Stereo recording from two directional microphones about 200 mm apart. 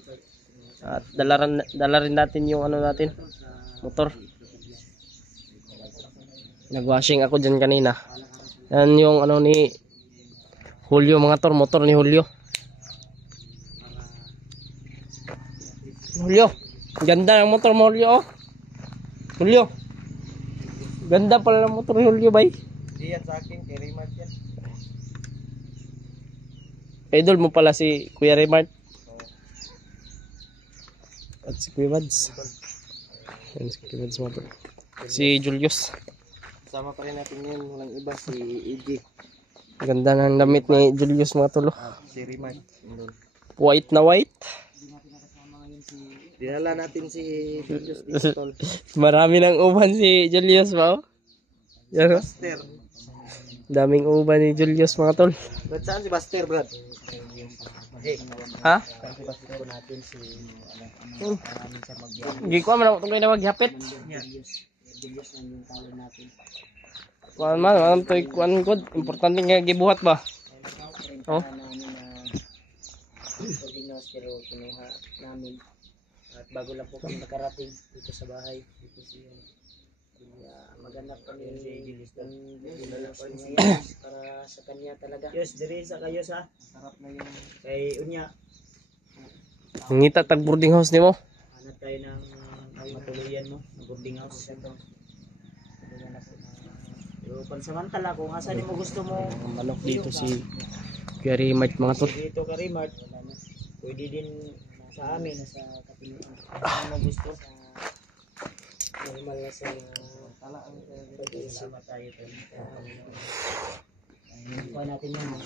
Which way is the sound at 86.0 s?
60° right (ahead or behind).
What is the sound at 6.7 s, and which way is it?
Speech, 35° right (ahead or behind).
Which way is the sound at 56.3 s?
30° right (ahead or behind).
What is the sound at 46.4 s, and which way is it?
Speech, 60° right (ahead or behind).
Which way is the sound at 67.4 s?
10° left (ahead or behind).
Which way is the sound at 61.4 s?
20° left (ahead or behind).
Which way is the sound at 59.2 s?
10° left (ahead or behind).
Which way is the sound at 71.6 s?
25° left (ahead or behind).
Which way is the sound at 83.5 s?
25° right (ahead or behind).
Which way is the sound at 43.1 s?
20° right (ahead or behind).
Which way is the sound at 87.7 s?
55° right (ahead or behind).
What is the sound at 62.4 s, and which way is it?
Speech, 10° right (ahead or behind).